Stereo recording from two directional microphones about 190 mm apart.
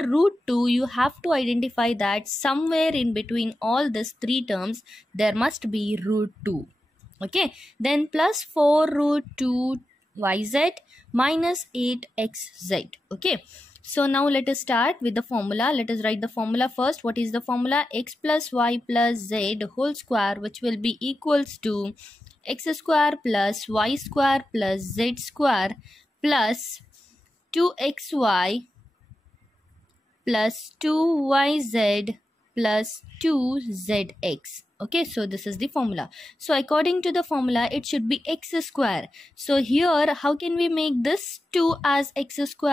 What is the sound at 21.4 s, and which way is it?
A woman's voice, 5° left (ahead or behind).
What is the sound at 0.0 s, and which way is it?
Speech, centre (ahead or behind).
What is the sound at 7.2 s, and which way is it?
A woman's voice, 5° right (ahead or behind).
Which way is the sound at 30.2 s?
Centre (ahead or behind).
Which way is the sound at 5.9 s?
15° right (ahead or behind).